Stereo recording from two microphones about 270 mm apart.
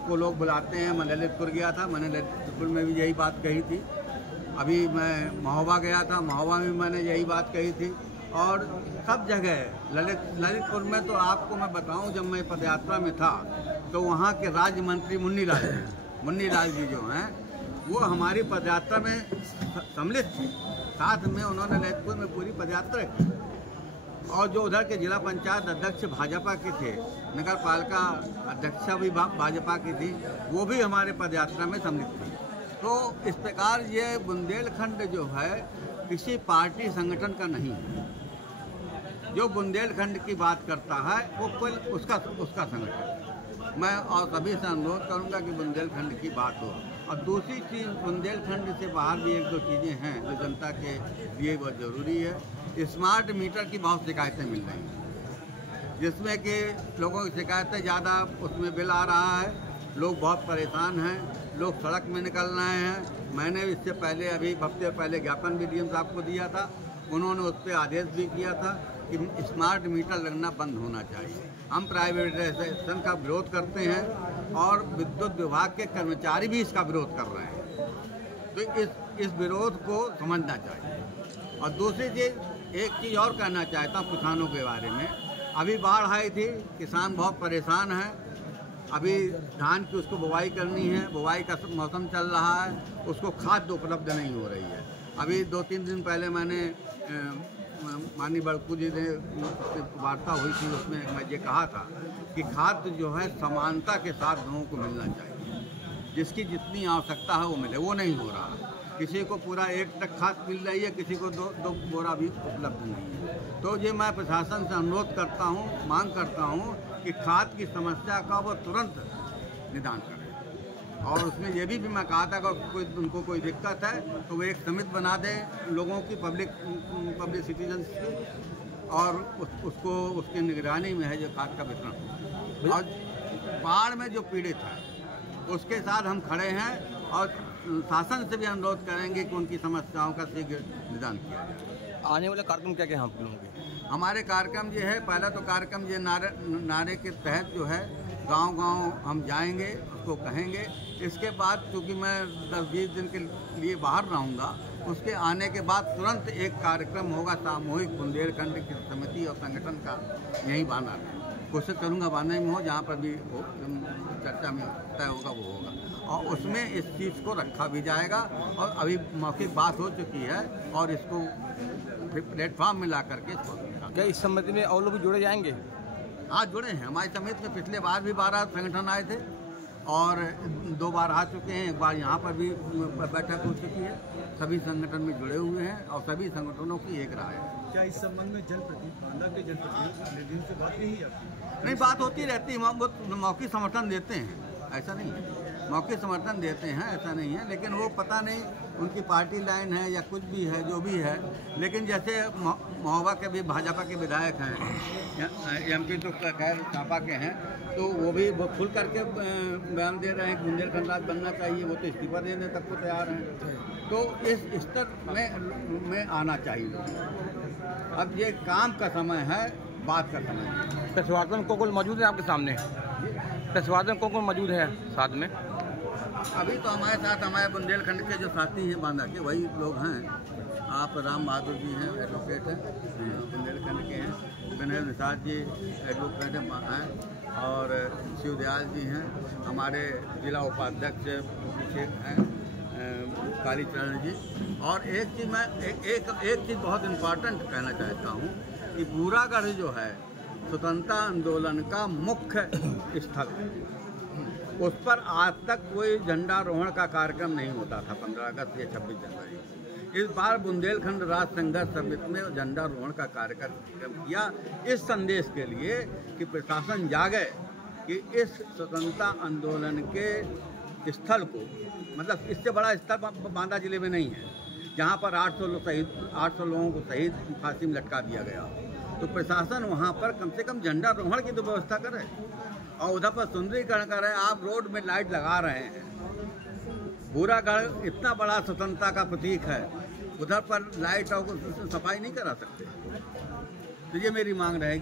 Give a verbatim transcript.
को लोग बुलाते हैं। मैं ललितपुर गया था, मैंने ललितपुर में भी यही बात कही थी। अभी मैं महोबा गया था, महोबा में मैंने यही बात कही थी और सब जगह ललित ललितपुर में तो आपको मैं बताऊं, जब मैं पदयात्रा में था तो वहाँ के राज्य मंत्री मुन्नी लाल जी मुन्नी लाल जी जो हैं वो हमारी पदयात्रा में सम्मिलित थे। साथ में उन्होंने ललितपुर में पूरी पदयात्रा की और जो उधर के जिला पंचायत अध्यक्ष भाजपा के थे, नगर पालिका अध्यक्षा भी भाजपा की थी, वो भी हमारे पदयात्रा में सम्मिलित थी। तो इस प्रकार ये बुंदेलखंड जो है किसी पार्टी संगठन का नहीं है। जो बुंदेलखंड की बात करता है वो कुल उसका उसका संगठन। मैं और सभी से अनुरोध करूंगा कि बुंदेलखंड की बात हो। और दूसरी चीज़, बुंदेलखंड से बाहर भी एक दो चीज़ें हैं जो जनता के लिए बहुत ज़रूरी है। स्मार्ट मीटर की बहुत शिकायतें मिल रही हैं, जिसमें कि लोगों की शिकायतें ज़्यादा उसमें बिल आ रहा है, लोग बहुत परेशान हैं, लोग सड़क में निकल रहे हैं। मैंने इससे पहले अभी हफ्ते पहले ज्ञापन भी डी एम साहब को दिया था, उन्होंने उस पर आदेश भी किया था कि स्मार्ट मीटर लगना बंद होना चाहिए। हम प्राइवेटाइजेशन का विरोध करते हैं और विद्युत विभाग के कर्मचारी भी इसका विरोध कर रहे हैं, तो इस इस विरोध को समझना चाहिए। और दूसरी चीज़, एक चीज़ और कहना चाहता हूँ किसानों के बारे में। अभी बाढ़ आई थी, किसान बहुत परेशान हैं। अभी धान की उसको बुवाई करनी है, बुवाई का मौसम चल रहा है, उसको खाद उपलब्ध नहीं हो रही है। अभी दो तीन दिन पहले मैंने माननीय बड़कू जी ने वार्ता हुई थी, उसमें मैं ये कहा था कि खाद जो है समानता के साथ लोगों को मिलना चाहिए, जिसकी जितनी आवश्यकता है वो मिले, वो नहीं हो रहा। किसी को पूरा एक टक खाद मिल रही है, किसी को दो दो बोरा भी उपलब्ध नहीं है। तो ये मैं प्रशासन से अनुरोध करता हूँ, मांग करता हूँ कि खाद की समस्या का वो तुरंत निदान करें। और उसमें ये भी, भी मैं कहा था अगर कोई उनको कोई दिक्कत है तो वो एक समिति बना दें लोगों की, पब्लिक पब्लिक सिटीजन्स की, और उस, उसको उसकी निगरानी में है जो खाद का वितरण। और बाढ़ में जो पीड़ित है उसके साथ हम खड़े हैं और शासन से भी अनुरोध करेंगे कि उनकी समस्याओं का शीघ्र निदान किया जाए। आने वाले कार्यक्रम क्या क्या हैं आप लोगों के? हमारे कार्यक्रम ये है, पहला तो कार्यक्रम ये नारे नारे के तहत जो है गांव-गांव हम जाएंगे, उसको कहेंगे। इसके बाद चूँकि मैं दस बीस दिन के लिए बाहर रहूँगा, उसके आने के बाद तुरंत एक कार्यक्रम होगा सामूहिक बुंदेलखंड की समिति और संगठन का, यहीं बांधा है। कोशिश करूँगा बांधने में हो, जहाँ पर भी हो चर्चा में तय होगा वो होगा, और उसमें इस चीज़ को रखा भी जाएगा। और अभी मौखिक बात हो चुकी है और इसको प्लेटफॉर्म में ला करके इसको, क्या इस समिति में और लोग भी जुड़े जाएंगे? हाँ, जुड़े हैं। हमारी समिति में पिछले बार भी बारह संगठन आए थे और दो बार आ चुके हैं, एक बार यहाँ पर भी बैठक हो चुकी है। सभी संगठन में जुड़े हुए हैं और सभी संगठनों की एक राय है। क्या इस संबंध में जनप्रतिनिधि के जनप्रतिनिधि से बात नहीं आती? नहीं, बात होती रहती है, वो मौखिक समर्थन देते हैं, ऐसा नहीं है, मौखिक समर्थन देते हैं, ऐसा नहीं है। लेकिन वो पता नहीं उनकी पार्टी लाइन है या कुछ भी है, जो भी है। लेकिन जैसे महोबा के भी भाजपा के विधायक हैं, एम पी तो खैर चापा के हैं, तो वो भी वो खुल करके बयान दे रहे हैं कि बुंदेलखंड राज्य बनना चाहिए। वो तो इस्तीफा देने तक को तैयार हैं। तो इस स्तर में में आना चाहिए। अब ये काम का समय है, बात का समय है। पेशवार्ता में कौन मौजूद है आपके सामने? पेशवार्ता में कौन कौन मौजूद है साथ में? अभी तो हमारे साथ हमारे बुंदेलखंड के जो साथी हैं बांधा के, वही लोग हैं। आप राम बहादुर जी हैं, एडवोकेट हैं, बुंदेलखंड के हैं। विनय निषाद जी एडवोकेट हैं और शिवदयाल जी हैं। हमारे जिला उपाध्यक्ष हैं कालीचरण जी। और एक चीज़ मैं एक एक, एक चीज़ बहुत इम्पॉर्टेंट कहना चाहता हूँ कि बूरागढ़ जो है स्वतंत्रता आंदोलन का मुख्य स्थल है, उस पर आज तक कोई झंडारोहण का कार्यक्रम नहीं होता था पंद्रह अगस्त या छब्बीस जनवरी। इस बार बुंदेलखंड राज्य संघर्ष समिति में झंडारोहण का कार्यक्रम किया, इस संदेश के लिए कि प्रशासन जागे कि इस स्वतंत्रता आंदोलन के स्थल को, मतलब इससे बड़ा स्थल बांदा जिले में नहीं है जहाँ पर आठ सौ लोग शहीद आठ सौ लोगों को शहीद फांसी में लटका दिया गया। तो प्रशासन वहाँ पर कम से कम झंडारोहण की तो व्यवस्था करे और उधर पर सुंदरीकरण करे। आप रोड में लाइट लगा रहे हैं, बूरागढ़ इतना बड़ा स्वतंत्रता का प्रतीक है, उधर पर लाइट और सफाई नहीं करा सकते। तो ये मेरी मांग रहेगी।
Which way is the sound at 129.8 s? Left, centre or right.
Centre.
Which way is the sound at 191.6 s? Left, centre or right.
Centre.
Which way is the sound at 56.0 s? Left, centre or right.
Centre.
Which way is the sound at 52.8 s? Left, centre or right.
Centre.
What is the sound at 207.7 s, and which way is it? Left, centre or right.
A man's voice, centre.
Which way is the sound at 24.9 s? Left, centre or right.
Centre.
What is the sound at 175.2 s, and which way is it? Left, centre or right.
A man's voice, left.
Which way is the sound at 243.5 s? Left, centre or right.
Centre.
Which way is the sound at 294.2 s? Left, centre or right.
Centre.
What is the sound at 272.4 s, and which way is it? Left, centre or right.
A man's voice, centre.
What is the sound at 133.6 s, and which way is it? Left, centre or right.
A man's voice, centre.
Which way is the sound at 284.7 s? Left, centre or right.
Centre.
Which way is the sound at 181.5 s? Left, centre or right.
Centre.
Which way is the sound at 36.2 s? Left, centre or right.
Centre.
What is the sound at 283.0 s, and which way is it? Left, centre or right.
A man's voice, centre.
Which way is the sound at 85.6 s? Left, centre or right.
Centre.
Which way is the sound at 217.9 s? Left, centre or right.
Centre.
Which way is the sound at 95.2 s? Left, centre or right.
Centre.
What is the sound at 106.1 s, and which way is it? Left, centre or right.
Speech, centre.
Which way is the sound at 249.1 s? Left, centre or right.
Centre.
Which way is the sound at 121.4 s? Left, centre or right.
Centre.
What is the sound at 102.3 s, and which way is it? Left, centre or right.
Speech, centre.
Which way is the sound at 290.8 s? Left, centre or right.
Centre.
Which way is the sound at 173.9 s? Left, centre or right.
Left.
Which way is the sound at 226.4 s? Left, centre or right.
Centre.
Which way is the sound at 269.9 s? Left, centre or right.
Centre.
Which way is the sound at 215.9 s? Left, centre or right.
Centre.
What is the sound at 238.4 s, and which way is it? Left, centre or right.
A man's voice, centre.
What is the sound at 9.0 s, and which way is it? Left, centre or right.
A man's voice, centre.